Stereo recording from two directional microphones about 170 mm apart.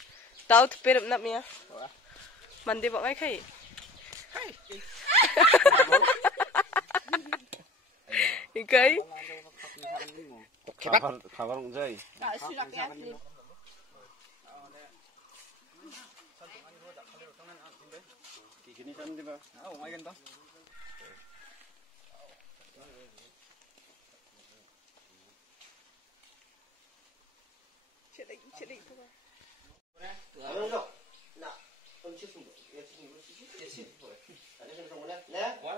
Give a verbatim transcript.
tao perem nap mia mandi bok ngai khai ikai kebat kabar unjai Gini kan di ba? Oh, mai kan to. Chelai, chelai to ba. Ano lo? Na, on chisu. Ya chisu. Ya chisu. Ada kan kamu na? Na?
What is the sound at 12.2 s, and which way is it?
Speech, 40° right (ahead or behind).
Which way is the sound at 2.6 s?
10° left (ahead or behind).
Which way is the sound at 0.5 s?
10° left (ahead or behind).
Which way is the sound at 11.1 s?
10° right (ahead or behind).